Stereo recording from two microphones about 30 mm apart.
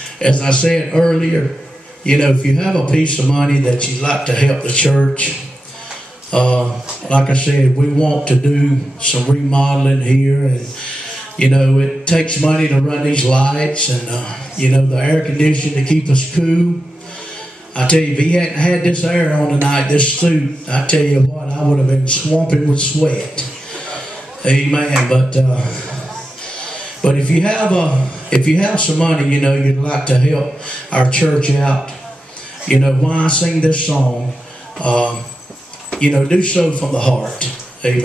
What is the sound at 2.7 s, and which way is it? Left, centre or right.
A man's voice, left.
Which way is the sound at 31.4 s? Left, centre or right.
Left.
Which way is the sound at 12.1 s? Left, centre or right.
Left.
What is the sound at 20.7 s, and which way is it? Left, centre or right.
A man's voice, left.